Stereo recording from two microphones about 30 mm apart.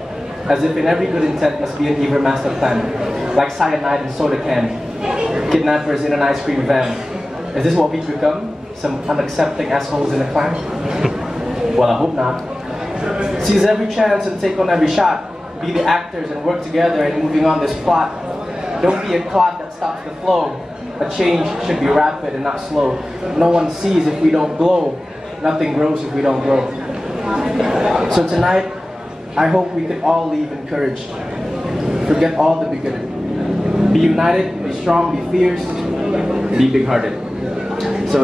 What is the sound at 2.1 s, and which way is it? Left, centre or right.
A man's voice, centre.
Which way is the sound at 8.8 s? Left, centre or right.
Centre.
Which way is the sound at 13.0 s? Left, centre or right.
Right.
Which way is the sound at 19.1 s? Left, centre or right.
Centre.